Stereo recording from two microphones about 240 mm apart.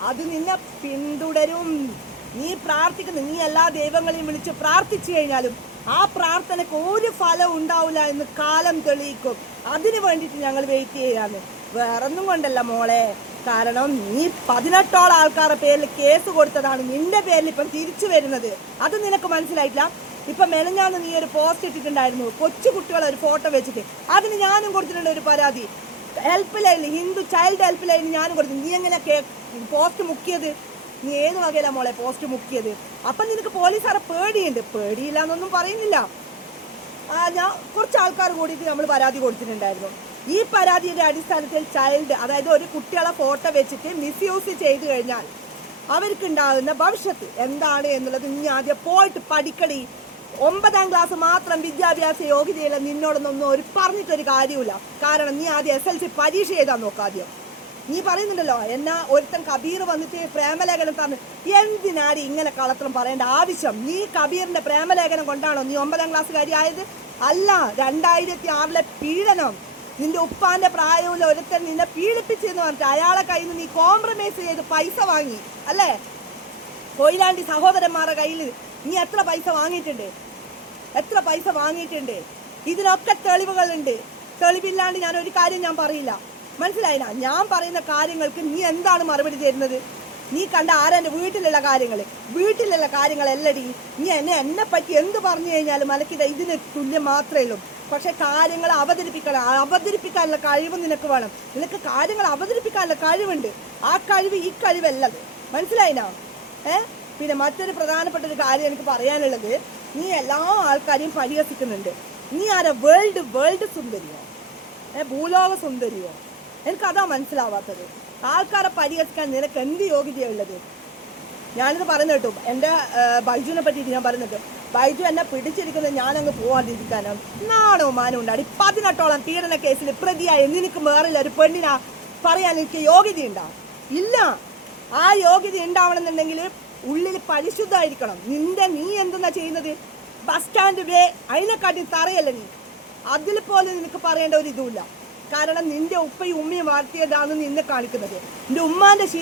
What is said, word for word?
അത് നിന്നെ പിന്തുടരും. നീ പ്രാർത്ഥിക്കുന്നു, നീ എല്ലാ ദൈവങ്ങളെയും വിളിച്ച് പ്രാർത്ഥിച്ചു കഴിഞ്ഞാലും ആ പ്രാർത്ഥനയ്ക്ക് ഒരു ഫലം ഉണ്ടാവില്ല എന്ന് കാലം തെളിയിക്കും. അതിന് വേണ്ടിയിട്ട് ഞങ്ങൾ വെയിറ്റ് ചെയ്യാന്ന്. വേറൊന്നും കൊണ്ടല്ല മോളെ, കാരണം നീ പതിനെട്ടോളം ആൾക്കാരുടെ പേരിൽ കേസ് കൊടുത്തതാണ് നിന്റെ പേരിൽ ഇപ്പം തിരിച്ചു വരുന്നത്. അത് നിനക്ക് മനസ്സിലായിട്ടില്ല. ഇപ്പം മെനഞ്ഞാന്ന് നീ ഒരു പോസ്റ്റ് ഇട്ടിട്ടുണ്ടായിരുന്നു, കൊച്ചു കുട്ടികളെ ഒരു ഫോട്ടോ വെച്ചിട്ട്. അതിന് ഞാനും കൊടുത്തിട്ടുണ്ട് ഒരു പരാതി. ഹെൽപ്പ് ലൈനിൽ, ഹിന്ദു ചൈൽഡ് ഹെൽപ്പ് ലൈനിൽ ഞാനും കൊടുത്തു. നീ എങ്ങനെ പോസ്റ്റ് മുക്കിയത്? നീ ഏത് വകയിലാണ് മോളെ പോസ്റ്റ് മുക്കിയത്? അപ്പം നിനക്ക് പോലീസുകാരെ പേടിയുണ്ട്. പേടിയില്ല എന്നൊന്നും പറയുന്നില്ല. ആ ഞാൻ കുറച്ച് ആൾക്കാർ കൂടിയിട്ട് നമ്മൾ പരാതി കൊടുത്തിട്ടുണ്ടായിരുന്നു. ഈ പരാതിയുടെ അടിസ്ഥാനത്തിൽ ചൈൽഡ്, അതായത് ഒരു കുട്ടികളെ ഫോട്ടോ വെച്ചിട്ട് മിസ്യൂസ് ചെയ്തു കഴിഞ്ഞാൽ അവർക്കുണ്ടാകുന്ന ഭവിഷ്യത്ത് എന്താണ് എന്നുള്ളത് നീ ആദ്യം പോയിട്ട് പഠിക്കടി. ഒമ്പതാം ക്ലാസ് മാത്രം വിദ്യാഭ്യാസ യോഗ്യതയില്ല നിന്നോടൊന്നും ഒരു പറഞ്ഞിട്ടൊരു കാര്യമില്ല. കാരണം നീ ആദ്യം എസ് എൽ സി പരീക്ഷ എഴുതാൻ നോക്കാദ്യം. നീ പറയുന്നുണ്ടല്ലോ എന്നാ ഒരുത്തൻ കബീർ വന്നിട്ട് പ്രേമലേഖനം തന്നു. എന്തിനാണ് ഇങ്ങനെ കളത്രം പറയേണ്ട ആവശ്യം? നീ കബീറിന്റെ പ്രേമലേഖനം കൊണ്ടാണോ നീ ഒമ്പതാം ക്ലാസ്സുകാരി ആയത്? അല്ല, രണ്ടായിരത്തി ആറിലെ പീഡനം. നിന്റെ ഉപ്പാന്റെ പ്രായമുള്ള ഒരുത്തൻ നിന്നെ പീഡിപ്പിച്ചെന്ന് പറഞ്ഞിട്ട് അയാളെ കയ്യിൽ നിന്ന് നീ കോംപ്രമൈസ് ചെയ്ത് പൈസ വാങ്ങി അല്ലേ? കൊയിലാണ്ടി സഹോദരന്മാരുടെ കയ്യിൽ നീ എത്ര പൈസ വാങ്ങിയിട്ടുണ്ട്? എത്ര പൈസ വാങ്ങിയിട്ടുണ്ട്? ഇതിനൊക്കെ തെളിവുകളുണ്ട്. തെളിവില്ലാണ്ട് ഞാൻ ഒരു കാര്യം ഞാൻ പറയില്ല. മനസ്സിലായില്ല? ഞാൻ പറയുന്ന കാര്യങ്ങൾക്ക് നീ എന്താണ് മറുപടി തരുന്നത്? നീ കണ്ട ആരെൻ്റെ വീട്ടിലുള്ള കാര്യങ്ങൾ വീട്ടിലുള്ള കാര്യങ്ങളല്ലടി. നീ എന്നെ എന്നെ പറ്റി എന്ത് പറഞ്ഞു കഴിഞ്ഞാലും മനക്കിത് ഇതിന് തുല്യം മാത്രമേ ഉള്ളൂ. പക്ഷെ കാര്യങ്ങൾ അവതരിപ്പിക്കണം. അവതരിപ്പിക്കാനുള്ള കഴിവ് നിനക്ക് വേണം. നിനക്ക് കാര്യങ്ങൾ അവതരിപ്പിക്കാനുള്ള കഴിവുണ്ട്. ആ കഴിവ് ഈ കഴിവല്ലത്. മനസ്സിലായിനാ? ഏഹ് പിന്നെ മറ്റൊരു പ്രധാനപ്പെട്ട ഒരു കാര്യം എനിക്ക് പറയാനുള്ളത്, നീ എല്ലാ ആൾക്കാരെയും പരിഹസിക്കുന്നുണ്ട്. നീ ആരാ? World world സുന്ദരിയോ? ഏഹ് ഭൂലോക സുന്ദരിയോ? എനിക്കതാ മനസ്സിലാവാത്തത്. ആൾക്കാരെ പരിഹസിക്കാൻ നിനക്ക് എന്ത് യോഗ്യതയുള്ളത്? ഞാനിത് പറഞ്ഞു കേട്ടു. എൻ്റെ ബൈജുവിനെ പറ്റിയിട്ട് ഞാൻ പറഞ്ഞിട്ട്, ബൈജു എന്നെ പിടിച്ചിരിക്കുന്നത് ഞാനങ്ങ് പോവാതിരിക്കാനോ? നാണോ മാനം ഉണ്ടാടി? പതിനെട്ടോളം പീഡന കേസിൽ പ്രതിയായി നിനക്ക് വേറില്ല ഒരു പെണ്ണിനാ പറയാൻ എനിക്ക് യോഗ്യതയുണ്ടോ? ഇല്ല. ആ യോഗ്യത ഉണ്ടാവണമെന്നുണ്ടെങ്കിൽ ഉള്ളിൽ പരിശുദ്ധമായിരിക്കണം. നിന്റെ നീ എന്തെന്നാ ചെയ്യുന്നത്? ബസ് സ്റ്റാൻഡ് വേ അതിനെക്കാട്ടി തറയല്ല നീ. അതിൽ പോലും നിനക്ക് പറയേണ്ട ഒരു ഇതുമില്ല. കാരണം നിന്റെ ഉപ്പയും ഉമ്മയും വളർത്തിയതാണ് നിന്നെ കാണിക്കുന്നത്. നിന്റെ ഉമ്മാന്റെ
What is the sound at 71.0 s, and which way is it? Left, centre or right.
Speech, left.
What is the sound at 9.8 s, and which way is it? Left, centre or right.
Speech, centre.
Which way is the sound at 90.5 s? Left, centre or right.
Centre.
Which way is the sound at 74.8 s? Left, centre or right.
Left.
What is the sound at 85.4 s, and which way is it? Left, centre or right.
A woman's voice, centre.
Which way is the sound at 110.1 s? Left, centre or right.
Centre.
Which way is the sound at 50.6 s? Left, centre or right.
Centre.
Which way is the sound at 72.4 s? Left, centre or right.
Centre.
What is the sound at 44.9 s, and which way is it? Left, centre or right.
Speech, centre.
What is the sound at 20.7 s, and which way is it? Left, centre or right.
Speech, left.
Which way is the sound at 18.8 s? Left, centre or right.
Left.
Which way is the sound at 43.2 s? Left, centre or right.
Left.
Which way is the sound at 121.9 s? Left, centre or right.
Centre.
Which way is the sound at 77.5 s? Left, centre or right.
Centre.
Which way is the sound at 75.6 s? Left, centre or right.
Centre.